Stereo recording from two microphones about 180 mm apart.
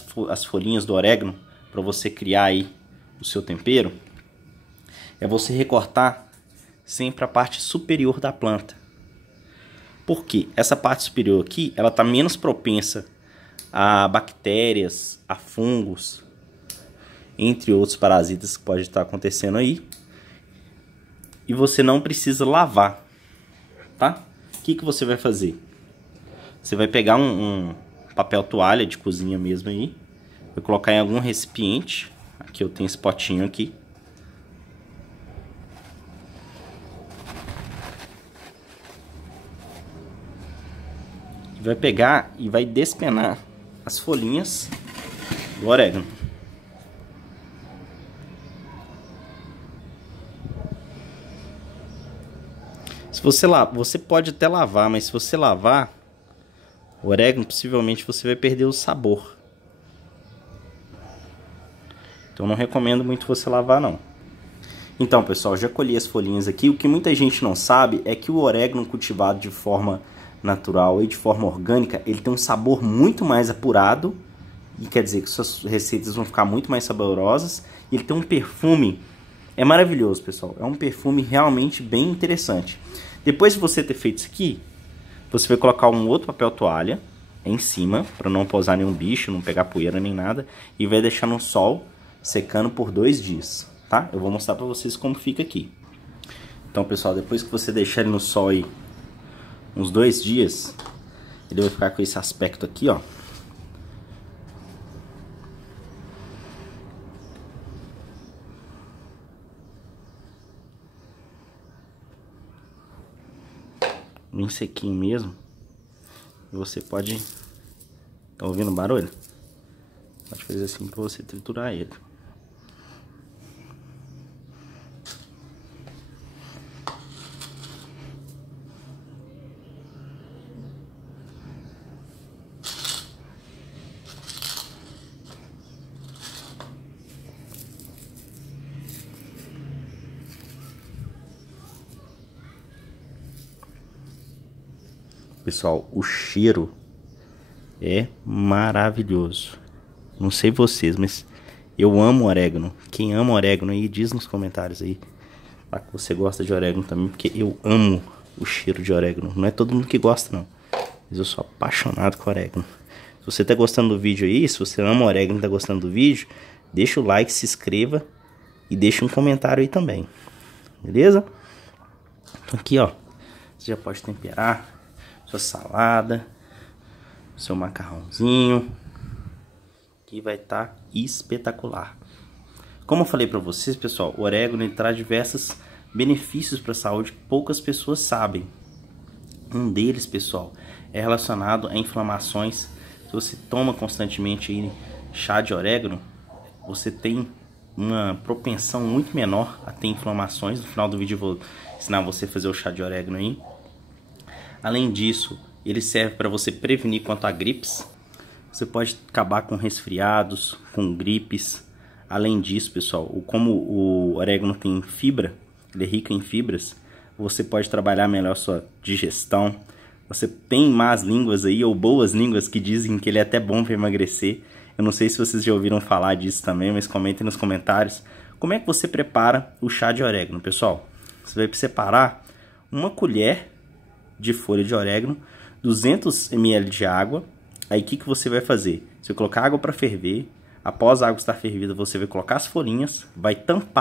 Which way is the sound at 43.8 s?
20° left (ahead or behind).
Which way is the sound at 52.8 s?
50° left (ahead or behind).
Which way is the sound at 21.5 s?
10° left (ahead or behind).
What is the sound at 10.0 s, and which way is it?
Speech, centre (ahead or behind).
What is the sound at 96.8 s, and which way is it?
Speech, 20° left (ahead or behind).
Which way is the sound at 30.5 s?
5° right (ahead or behind).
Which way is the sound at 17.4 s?
15° right (ahead or behind).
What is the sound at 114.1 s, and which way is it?
Speech, 5° left (ahead or behind).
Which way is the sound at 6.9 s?
Centre (ahead or behind).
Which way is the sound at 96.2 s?
Centre (ahead or behind).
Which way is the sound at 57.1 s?
50° left (ahead or behind).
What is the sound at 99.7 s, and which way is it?
Speech, 10° left (ahead or behind).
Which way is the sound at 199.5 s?
5° right (ahead or behind).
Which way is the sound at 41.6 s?
Centre (ahead or behind).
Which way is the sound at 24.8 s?
25° right (ahead or behind).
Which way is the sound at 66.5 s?
15° left (ahead or behind).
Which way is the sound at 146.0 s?
20° left (ahead or behind).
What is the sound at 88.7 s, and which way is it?
Speech, 5° left (ahead or behind).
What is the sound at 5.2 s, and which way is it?
Speech, 35° right (ahead or behind).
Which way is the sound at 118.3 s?
Centre (ahead or behind).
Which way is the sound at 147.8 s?
Centre (ahead or behind).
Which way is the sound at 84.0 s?
Centre (ahead or behind).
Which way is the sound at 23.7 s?
10° right (ahead or behind).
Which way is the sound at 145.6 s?
Centre (ahead or behind).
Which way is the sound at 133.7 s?
Centre (ahead or behind).